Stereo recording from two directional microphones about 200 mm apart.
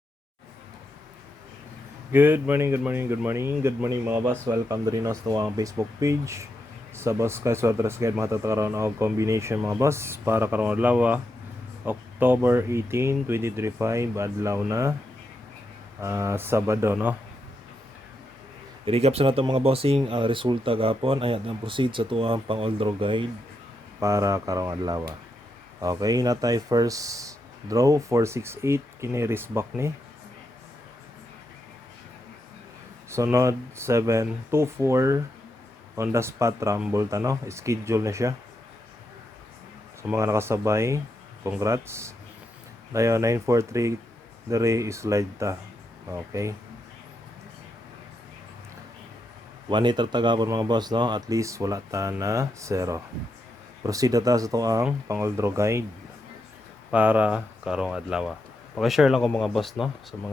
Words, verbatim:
Good morning, good morning, good morning, good morning mga boss. Welcome din sa ang Facebook page. Sa boss kay Sweaters Guide matataron og combination mga boss para karong adlaw October eighteenth, twenty twenty-five adlaw na uh, Sabado no. I-recap sa nato mga bossing ang resulta gapon ay ang proceed sa tuang pang all draw guide para karong adlaw. Okay, natay first draw four six eight kini risk back ni. Sunod seven two four on the spot rumble ta no, schedule na siya. So mga nakasabay, congrats. Dayo nine four three dire slide ta. Okay. one liter tagapon mga boss no, at least wala ta na zero. Proceed ta sa to ang pang all draw guide para karong adlaw. Paki-share lang ko mga boss no sa mga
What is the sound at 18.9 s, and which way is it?
Speech, 30° right (ahead or behind).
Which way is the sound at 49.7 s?
20° right (ahead or behind).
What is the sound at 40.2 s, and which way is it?
Speech, 15° right (ahead or behind).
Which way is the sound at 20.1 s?
25° right (ahead or behind).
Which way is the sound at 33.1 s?
15° right (ahead or behind).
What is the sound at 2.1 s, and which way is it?
Speech, 10° right (ahead or behind).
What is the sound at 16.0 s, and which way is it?
Speech, 15° right (ahead or behind).